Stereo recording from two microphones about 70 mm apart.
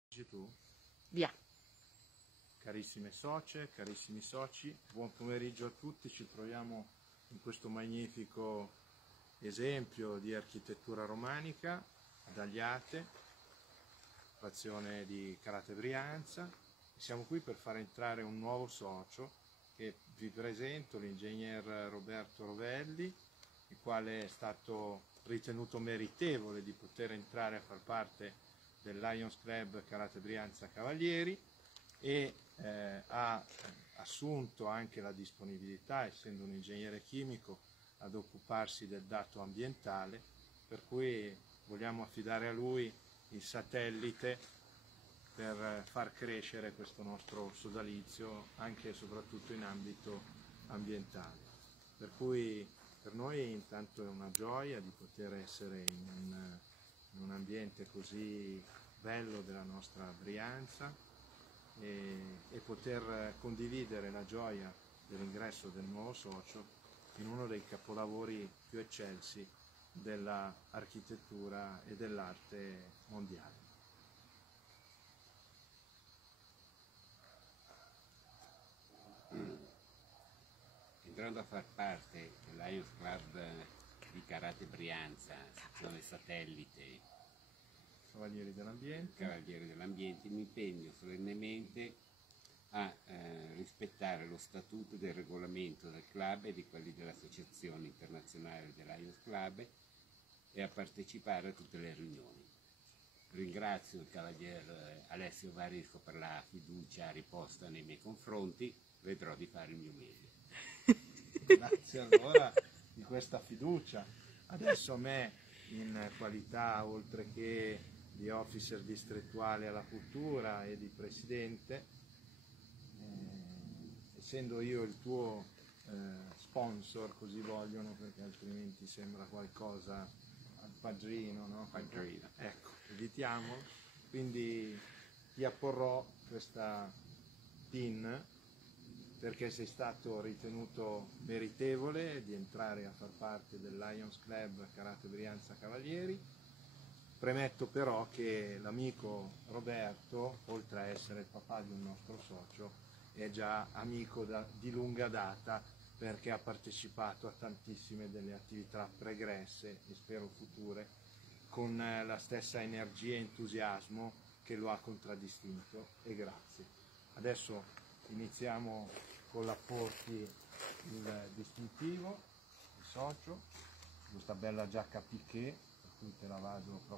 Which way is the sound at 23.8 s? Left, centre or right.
Centre.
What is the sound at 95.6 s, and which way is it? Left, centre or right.
Speech, centre.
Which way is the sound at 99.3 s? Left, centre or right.
Centre.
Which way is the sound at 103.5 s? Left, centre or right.
Centre.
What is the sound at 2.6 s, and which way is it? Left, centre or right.
Speech, right.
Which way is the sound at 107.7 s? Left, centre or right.
Centre.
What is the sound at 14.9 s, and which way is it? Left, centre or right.
Speech, centre.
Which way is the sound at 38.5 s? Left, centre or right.
Centre.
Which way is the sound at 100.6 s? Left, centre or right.
Centre.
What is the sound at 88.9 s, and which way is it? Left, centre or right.
Speech, centre.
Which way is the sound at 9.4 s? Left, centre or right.
Centre.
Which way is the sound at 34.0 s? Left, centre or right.
Centre.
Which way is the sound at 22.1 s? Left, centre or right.
Centre.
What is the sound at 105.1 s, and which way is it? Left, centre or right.
Speech, centre.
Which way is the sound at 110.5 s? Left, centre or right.
Right.